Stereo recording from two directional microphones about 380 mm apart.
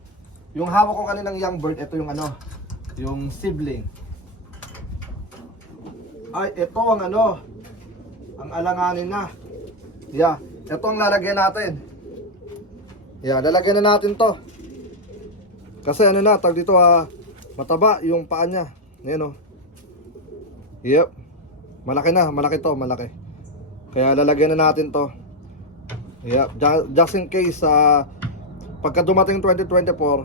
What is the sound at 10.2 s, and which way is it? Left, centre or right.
A man's voice, centre.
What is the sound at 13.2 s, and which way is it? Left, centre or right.
Speech, centre.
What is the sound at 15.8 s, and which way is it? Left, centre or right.
Speech, centre.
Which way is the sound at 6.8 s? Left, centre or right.
Centre.